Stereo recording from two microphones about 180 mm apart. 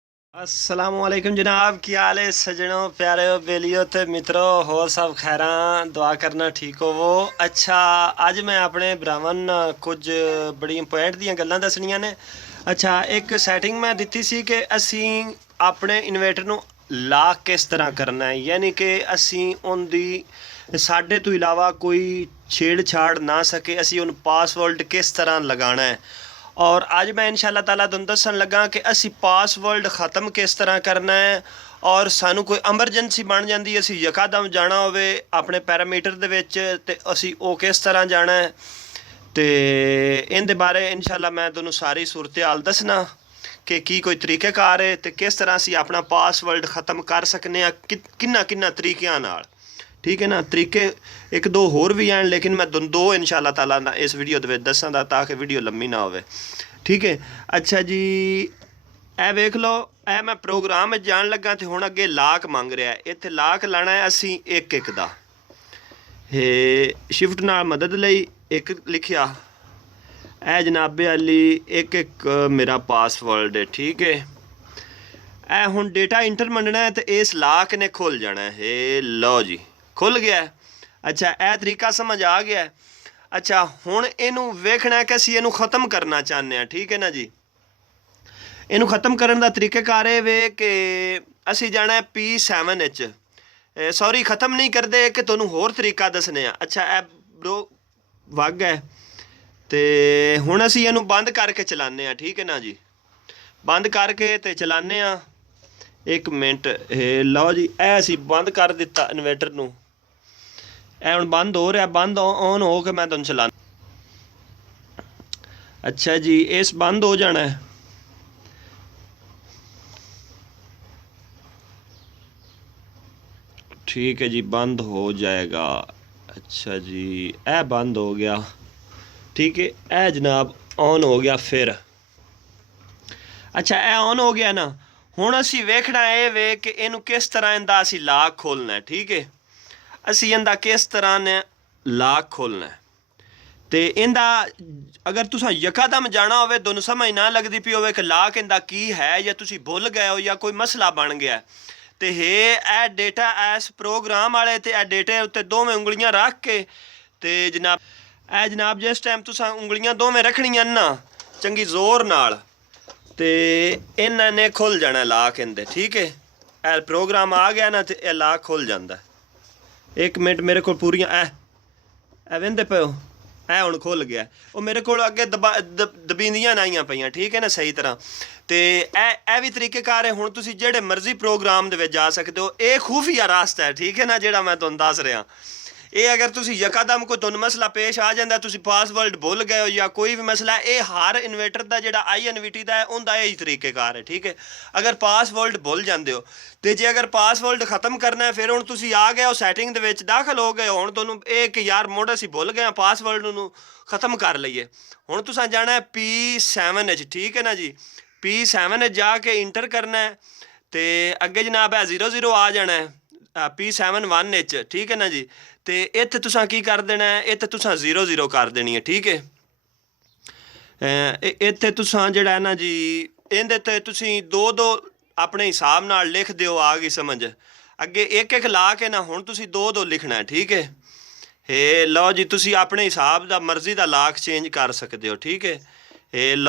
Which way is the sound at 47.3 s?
Centre (ahead or behind).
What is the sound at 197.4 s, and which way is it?
Speech, 10° right (ahead or behind).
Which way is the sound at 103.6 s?
10° right (ahead or behind).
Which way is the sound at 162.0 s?
15° right (ahead or behind).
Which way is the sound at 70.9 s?
10° right (ahead or behind).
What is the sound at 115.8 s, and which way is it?
Speech, 10° right (ahead or behind).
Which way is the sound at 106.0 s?
10° right (ahead or behind).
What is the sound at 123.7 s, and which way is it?
A man's voice, 10° right (ahead or behind).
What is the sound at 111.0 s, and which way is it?
Speech, 15° right (ahead or behind).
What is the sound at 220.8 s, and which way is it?
Speech, 15° right (ahead or behind).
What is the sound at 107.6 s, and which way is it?
A man's voice, 35° right (ahead or behind).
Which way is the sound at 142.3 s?
10° right (ahead or behind).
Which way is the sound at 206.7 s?
15° right (ahead or behind).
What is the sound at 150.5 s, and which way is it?
Speech, 15° right (ahead or behind).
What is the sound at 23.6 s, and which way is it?
A man's voice, 5° right (ahead or behind).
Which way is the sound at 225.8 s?
15° right (ahead or behind).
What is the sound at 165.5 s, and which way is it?
A man's voice, 15° right (ahead or behind).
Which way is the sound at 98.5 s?
10° right (ahead or behind).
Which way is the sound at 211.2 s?
10° right (ahead or behind).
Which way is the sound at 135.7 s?
5° right (ahead or behind).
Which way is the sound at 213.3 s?
15° right (ahead or behind).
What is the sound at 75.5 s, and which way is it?
Speech, 10° right (ahead or behind).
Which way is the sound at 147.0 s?
10° right (ahead or behind).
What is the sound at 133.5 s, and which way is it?
Speech, 10° right (ahead or behind).